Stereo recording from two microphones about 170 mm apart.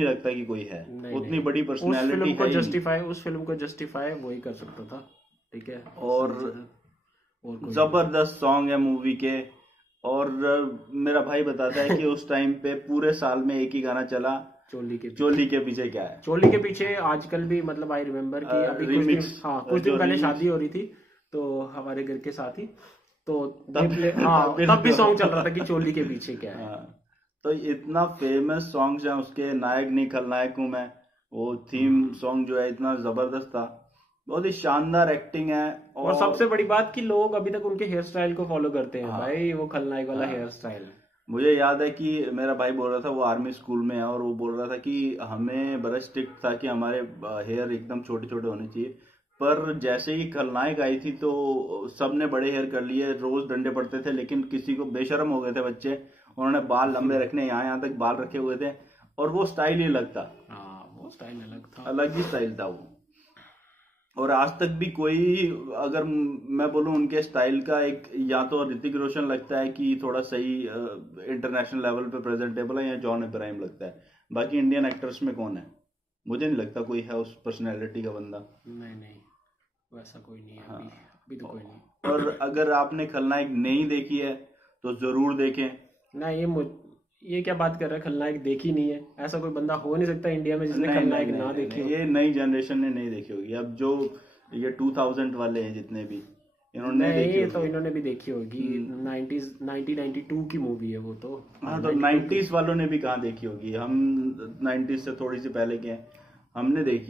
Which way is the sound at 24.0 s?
10° left (ahead or behind).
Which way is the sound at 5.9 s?
15° right (ahead or behind).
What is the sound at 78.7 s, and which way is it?
Speech, 10° left (ahead or behind).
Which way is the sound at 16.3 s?
15° left (ahead or behind).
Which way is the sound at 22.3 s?
15° left (ahead or behind).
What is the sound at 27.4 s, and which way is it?
Speech, 10° right (ahead or behind).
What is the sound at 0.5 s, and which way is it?
Speech, 5° right (ahead or behind).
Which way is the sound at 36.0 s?
10° left (ahead or behind).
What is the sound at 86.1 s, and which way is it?
Speech, 10° left (ahead or behind).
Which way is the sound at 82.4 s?
10° right (ahead or behind).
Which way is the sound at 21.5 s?
15° left (ahead or behind).